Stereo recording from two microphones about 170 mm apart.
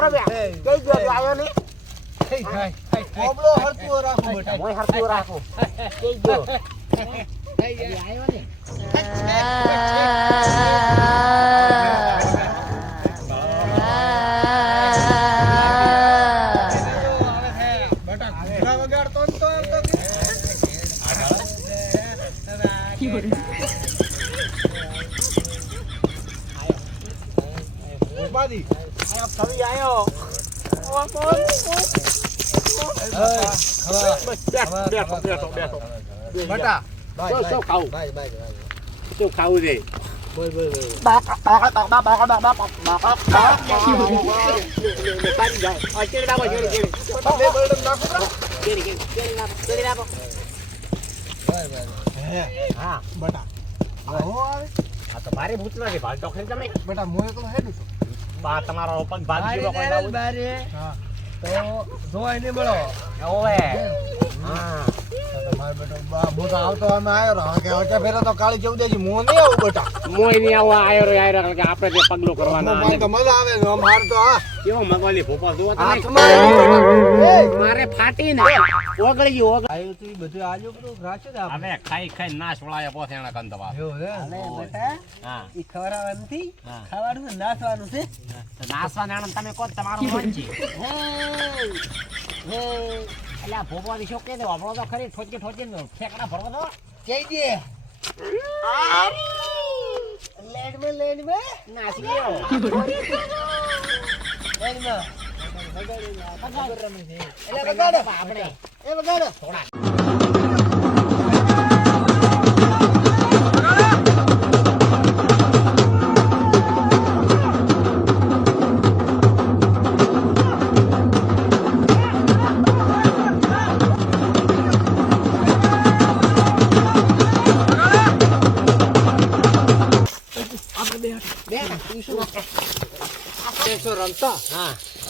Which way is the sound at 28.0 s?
35° right (ahead or behind).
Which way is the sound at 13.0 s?
90° right.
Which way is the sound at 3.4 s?
25° right (ahead or behind).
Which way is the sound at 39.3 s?
60° left (ahead or behind).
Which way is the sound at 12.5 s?
Centre (ahead or behind).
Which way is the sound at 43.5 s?
45° right (ahead or behind).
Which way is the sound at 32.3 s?
35° right (ahead or behind).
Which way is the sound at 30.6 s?
5° left (ahead or behind).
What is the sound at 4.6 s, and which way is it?
Speech, 5° right (ahead or behind).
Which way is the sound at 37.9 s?
25° left (ahead or behind).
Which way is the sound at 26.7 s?
30° right (ahead or behind).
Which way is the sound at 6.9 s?
45° right (ahead or behind).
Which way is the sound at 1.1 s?
15° left (ahead or behind).